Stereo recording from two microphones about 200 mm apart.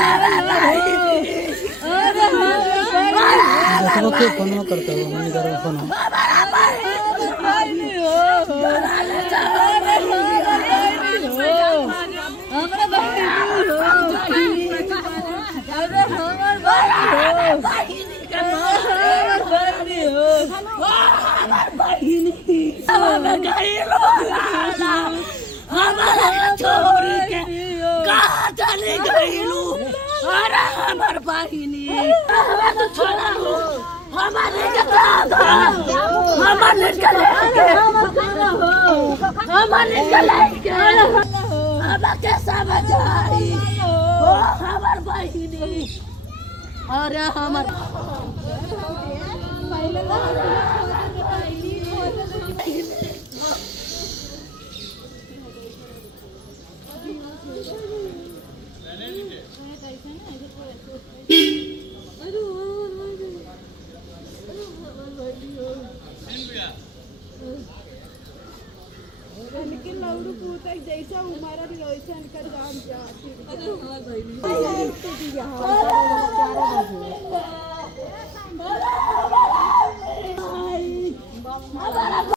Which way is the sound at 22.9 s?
20° left (ahead or behind).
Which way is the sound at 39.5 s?
5° left (ahead or behind).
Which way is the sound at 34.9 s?
10° left (ahead or behind).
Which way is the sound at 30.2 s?
5° left (ahead or behind).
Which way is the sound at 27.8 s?
10° left (ahead or behind).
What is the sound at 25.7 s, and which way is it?
Whimper, 20° left (ahead or behind).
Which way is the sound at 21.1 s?
45° left (ahead or behind).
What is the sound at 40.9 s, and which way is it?
Speech, 25° left (ahead or behind).